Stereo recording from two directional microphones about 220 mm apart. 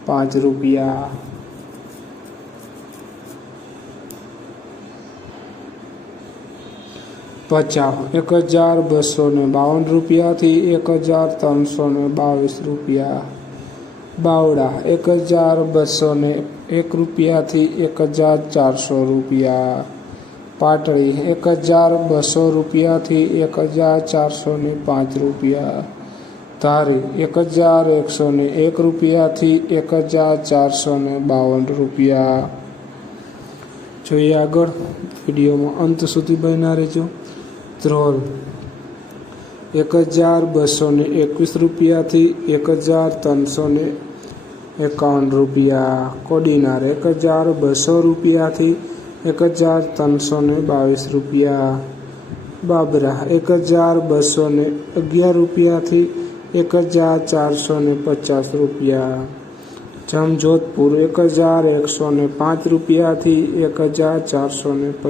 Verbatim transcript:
પાંચ રૂપિયા, પચાસ, એક હજાર બસો ને બાવન રૂપિયાથી એક હજાર ત્રણસો ને બાવીસ રૂપિયા, બાવડા એક હજાર બસો ને એક રૂપિયાથી એક હજાર ચારસો રૂપિયા, પાટડી એક હજાર બસો રૂપિયાથી એક હજાર ચારસો ને પાંચ રૂપિયા, ધારી એક હજાર એકસો ને એક રૂપિયાથી એક હજાર ચારસો ને બાવન રૂપિયા। જોઈએ આગળ, વિડીયોમાં અંત સુધી બન્યા રહેજો। ધ્રોલ એક હજાર બસો ને એકવીસ રૂપિયાથી એક હજાર ત્રણસો ને એકાવન રૂપિયા, કોડીનાર એક હજાર બસો રૂપિયાથી એક હજાર ત્રણસો ને બાવીસ રૂપિયા, બાબરા એક હજાર બસો ને અગિયાર રૂપિયાથી એક હજાર ચારસો ને પચાસ રૂપિયા, જમજોધપુર એક હજાર એકસો ને પાંચ રૂપિયાથી એક હજાર ચારસો ને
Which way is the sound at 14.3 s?
20° left (ahead or behind).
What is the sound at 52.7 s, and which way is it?
A man's voice, 10° left (ahead or behind).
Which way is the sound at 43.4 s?
10° left (ahead or behind).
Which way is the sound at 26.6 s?
20° left (ahead or behind).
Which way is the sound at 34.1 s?
30° left (ahead or behind).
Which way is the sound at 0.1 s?
15° left (ahead or behind).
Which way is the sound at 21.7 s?
20° left (ahead or behind).